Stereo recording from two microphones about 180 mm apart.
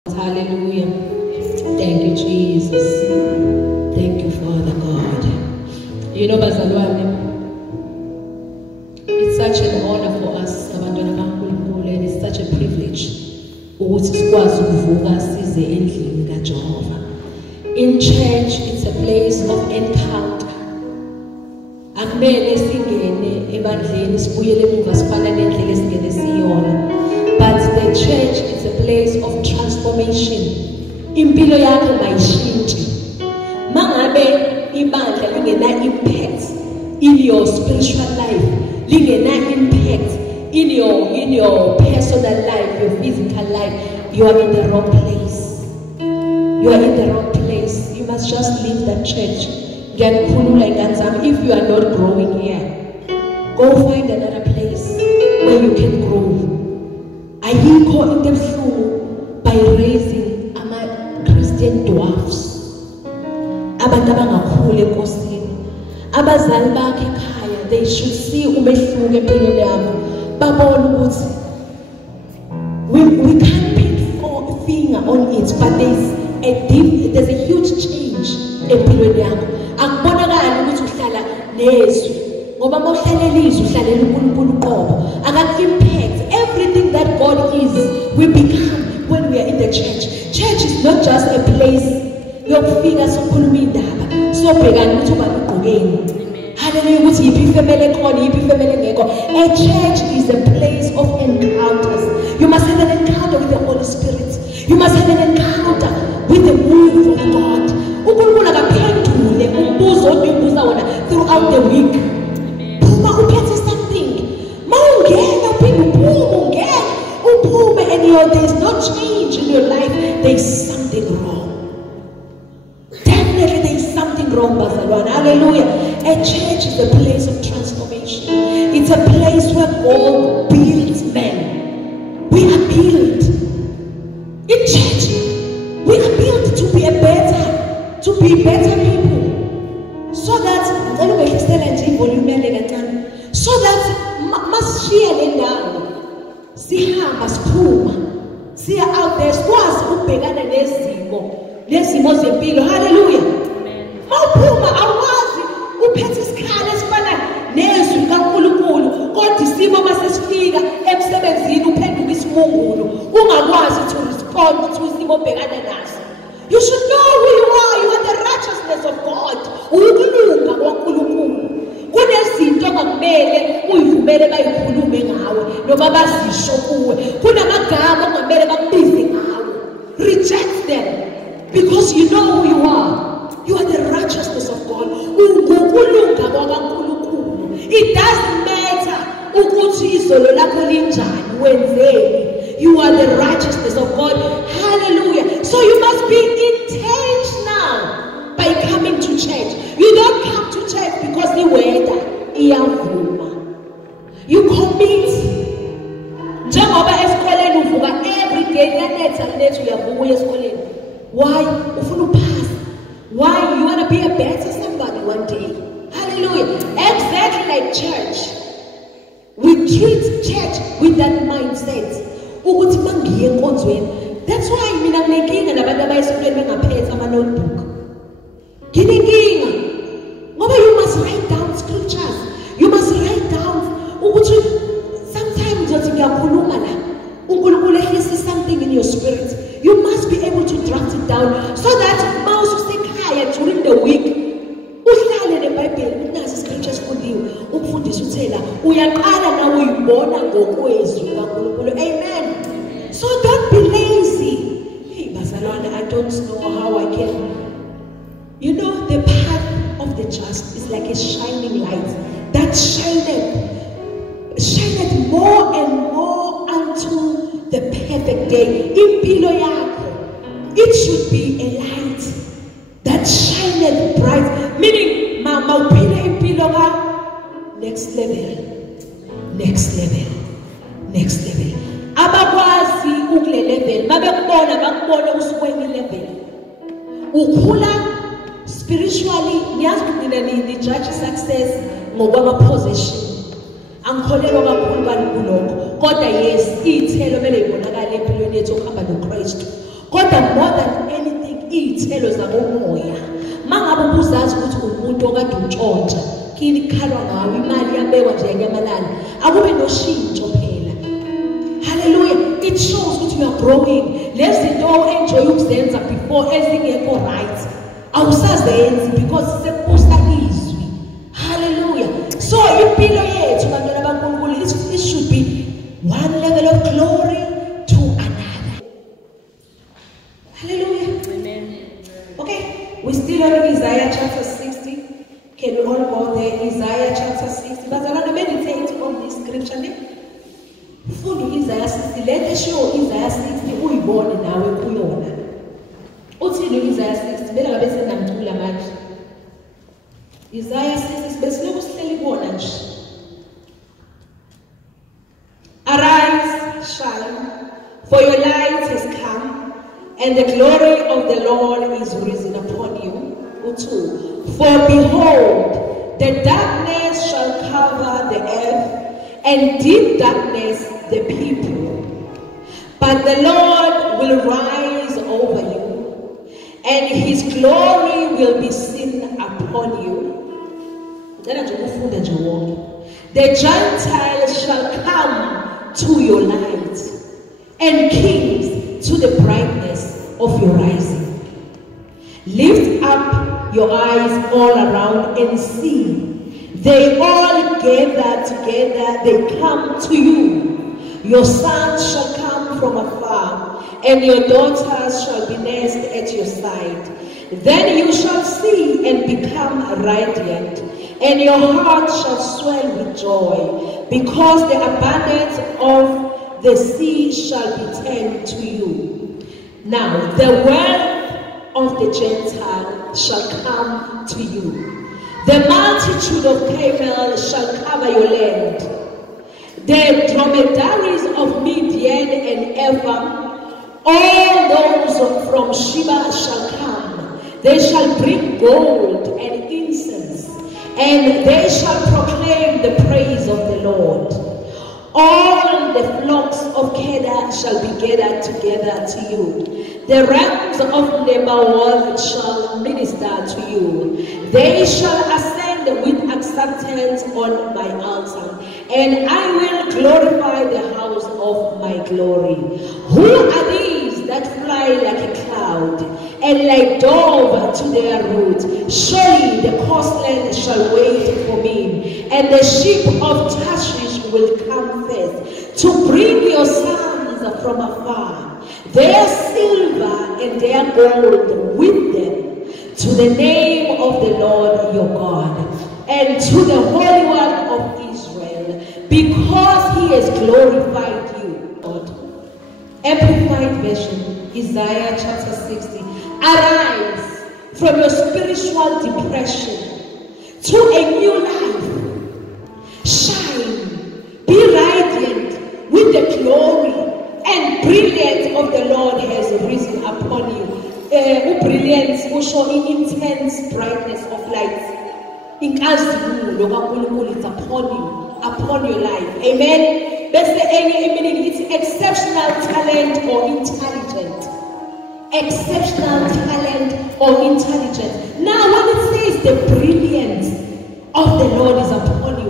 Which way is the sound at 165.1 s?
35° right (ahead or behind).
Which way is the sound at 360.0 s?
35° right (ahead or behind).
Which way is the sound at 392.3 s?
35° right (ahead or behind).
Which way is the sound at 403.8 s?
40° right (ahead or behind).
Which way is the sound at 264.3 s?
35° right (ahead or behind).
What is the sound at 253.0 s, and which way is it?
Music, 35° right (ahead or behind).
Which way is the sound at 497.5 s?
35° right (ahead or behind).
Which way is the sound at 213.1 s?
35° right (ahead or behind).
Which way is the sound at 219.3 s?
35° right (ahead or behind).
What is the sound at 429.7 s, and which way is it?
A woman's voice, 40° right (ahead or behind).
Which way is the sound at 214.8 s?
40° right (ahead or behind).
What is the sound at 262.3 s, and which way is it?
Music, 35° right (ahead or behind).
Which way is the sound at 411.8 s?
40° right (ahead or behind).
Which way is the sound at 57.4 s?
40° right (ahead or behind).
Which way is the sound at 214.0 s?
40° right (ahead or behind).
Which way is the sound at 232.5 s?
35° right (ahead or behind).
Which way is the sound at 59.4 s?
40° right (ahead or behind).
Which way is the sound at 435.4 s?
35° right (ahead or behind).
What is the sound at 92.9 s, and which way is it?
Music, 35° right (ahead or behind).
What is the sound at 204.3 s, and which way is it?
Music, 35° right (ahead or behind).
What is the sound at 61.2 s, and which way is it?
Music, 40° right (ahead or behind).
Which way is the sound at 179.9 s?
40° right (ahead or behind).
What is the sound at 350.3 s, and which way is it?
A man's voice, 35° right (ahead or behind).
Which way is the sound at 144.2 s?
35° right (ahead or behind).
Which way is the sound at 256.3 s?
40° right (ahead or behind).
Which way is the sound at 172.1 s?
35° right (ahead or behind).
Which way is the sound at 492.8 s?
35° right (ahead or behind).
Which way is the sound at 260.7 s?
35° right (ahead or behind).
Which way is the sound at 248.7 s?
35° right (ahead or behind).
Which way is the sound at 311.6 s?
40° right (ahead or behind).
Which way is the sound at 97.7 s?
35° right (ahead or behind).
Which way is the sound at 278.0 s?
35° right (ahead or behind).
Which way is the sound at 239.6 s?
35° right (ahead or behind).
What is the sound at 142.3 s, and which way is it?
A woman's voice, 35° right (ahead or behind).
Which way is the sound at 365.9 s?
40° right (ahead or behind).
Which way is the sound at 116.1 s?
35° right (ahead or behind).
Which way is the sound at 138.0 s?
35° right (ahead or behind).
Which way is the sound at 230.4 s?
40° right (ahead or behind).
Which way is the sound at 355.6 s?
40° right (ahead or behind).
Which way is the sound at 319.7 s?
35° right (ahead or behind).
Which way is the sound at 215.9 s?
40° right (ahead or behind).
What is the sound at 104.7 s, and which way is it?
Music, 35° right (ahead or behind).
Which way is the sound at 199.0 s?
35° right (ahead or behind).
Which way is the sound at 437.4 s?
35° right (ahead or behind).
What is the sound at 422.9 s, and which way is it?
A woman's voice, 35° right (ahead or behind).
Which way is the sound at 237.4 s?
40° right (ahead or behind).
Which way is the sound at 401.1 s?
35° right (ahead or behind).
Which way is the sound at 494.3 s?
35° right (ahead or behind).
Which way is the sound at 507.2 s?
35° right (ahead or behind).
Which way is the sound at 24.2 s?
40° right (ahead or behind).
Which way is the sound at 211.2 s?
40° right (ahead or behind).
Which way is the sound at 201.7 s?
35° right (ahead or behind).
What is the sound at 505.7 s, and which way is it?
Music, 35° right (ahead or behind).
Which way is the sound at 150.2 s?
40° right (ahead or behind).